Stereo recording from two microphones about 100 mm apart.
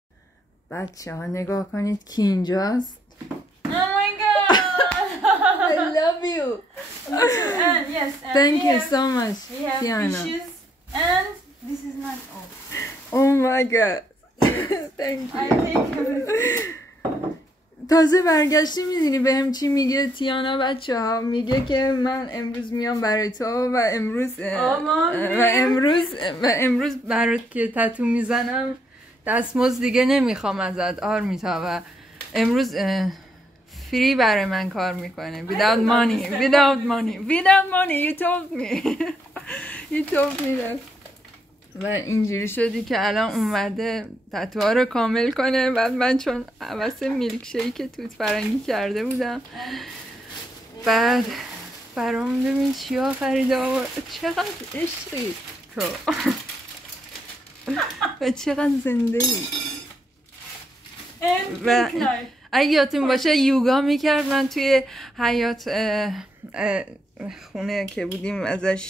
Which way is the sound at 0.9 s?
35° left (ahead or behind).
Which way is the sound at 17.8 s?
35° left (ahead or behind).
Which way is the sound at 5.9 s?
40° left (ahead or behind).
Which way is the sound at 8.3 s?
40° left (ahead or behind).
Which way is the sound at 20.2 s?
55° left (ahead or behind).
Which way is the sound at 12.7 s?
30° left (ahead or behind).